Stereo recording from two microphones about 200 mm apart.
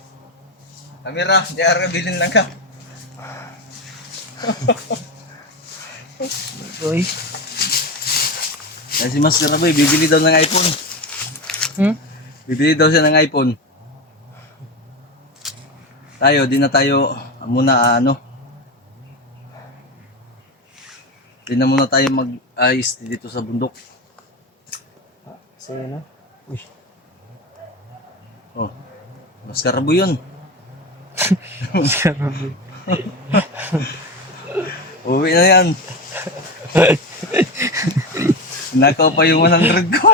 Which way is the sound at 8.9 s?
45° left (ahead or behind).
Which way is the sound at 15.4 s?
Centre (ahead or behind).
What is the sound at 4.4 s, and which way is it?
A man's voice, 60° left (ahead or behind).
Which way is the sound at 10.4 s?
30° left (ahead or behind).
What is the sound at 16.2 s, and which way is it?
Speech, 55° left (ahead or behind).